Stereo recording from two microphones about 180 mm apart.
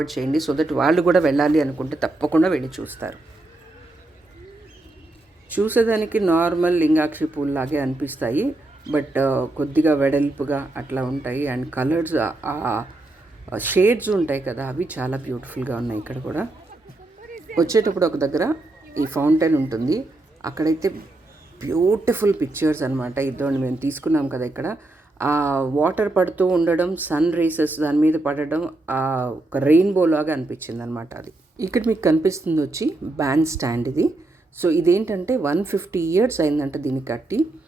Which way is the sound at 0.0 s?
Centre (ahead or behind).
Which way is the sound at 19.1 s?
15° right (ahead or behind).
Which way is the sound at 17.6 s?
15° right (ahead or behind).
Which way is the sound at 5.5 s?
10° right (ahead or behind).